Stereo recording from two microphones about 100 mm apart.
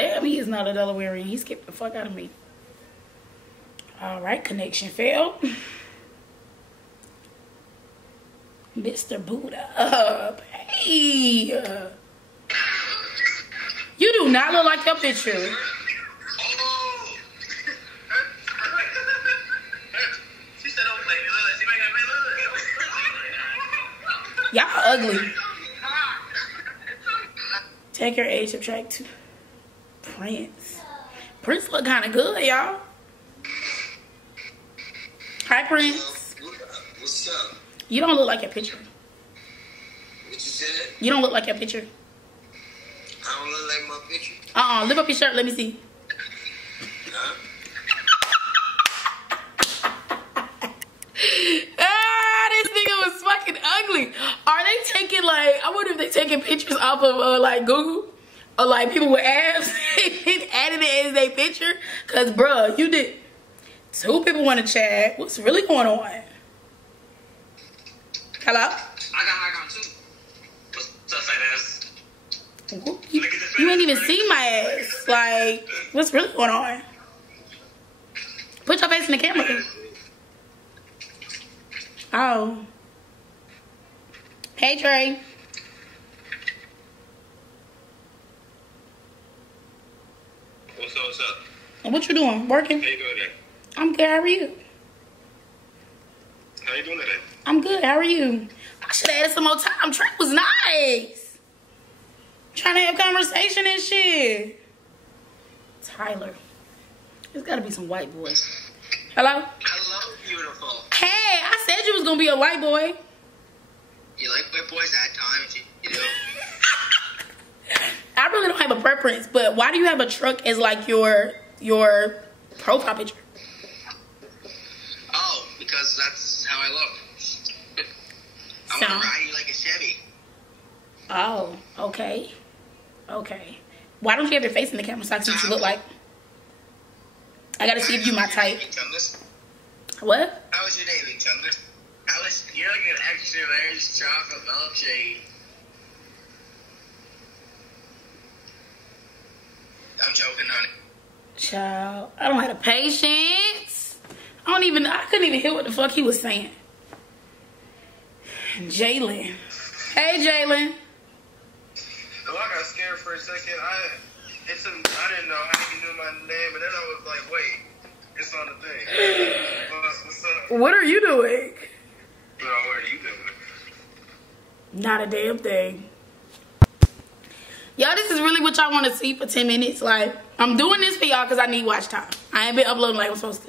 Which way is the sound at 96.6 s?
5° left (ahead or behind).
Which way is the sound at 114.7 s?
5° left (ahead or behind).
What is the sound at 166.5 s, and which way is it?
A woman's voice, 15° left (ahead or behind).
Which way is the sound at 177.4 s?
15° left (ahead or behind).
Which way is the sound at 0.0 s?
10° left (ahead or behind).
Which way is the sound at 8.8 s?
15° left (ahead or behind).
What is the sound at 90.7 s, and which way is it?
A man's voice, centre (ahead or behind).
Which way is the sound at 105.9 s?
10° left (ahead or behind).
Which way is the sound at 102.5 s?
10° left (ahead or behind).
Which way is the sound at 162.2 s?
15° left (ahead or behind).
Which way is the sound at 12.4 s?
5° left (ahead or behind).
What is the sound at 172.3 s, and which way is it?
Radio, 15° left (ahead or behind).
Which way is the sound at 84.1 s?
10° left (ahead or behind).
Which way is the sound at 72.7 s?
10° left (ahead or behind).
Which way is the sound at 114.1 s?
5° left (ahead or behind).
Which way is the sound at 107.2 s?
10° left (ahead or behind).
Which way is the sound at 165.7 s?
20° left (ahead or behind).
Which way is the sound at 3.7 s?
15° left (ahead or behind).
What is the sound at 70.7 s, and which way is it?
Music, 5° left (ahead or behind).